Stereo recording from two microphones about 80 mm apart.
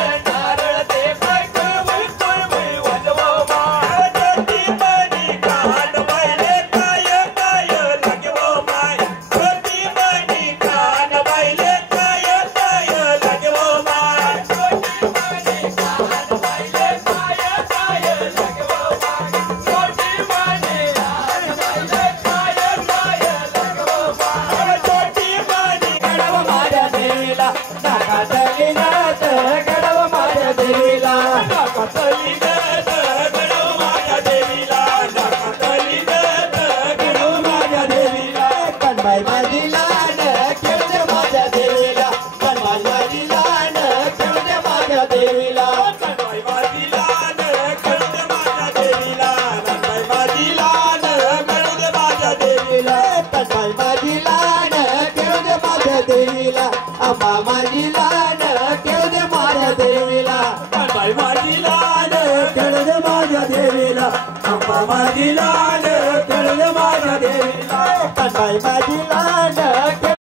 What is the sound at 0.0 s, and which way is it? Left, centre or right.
Music, right.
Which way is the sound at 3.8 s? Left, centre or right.
Right.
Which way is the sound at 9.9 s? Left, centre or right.
Right.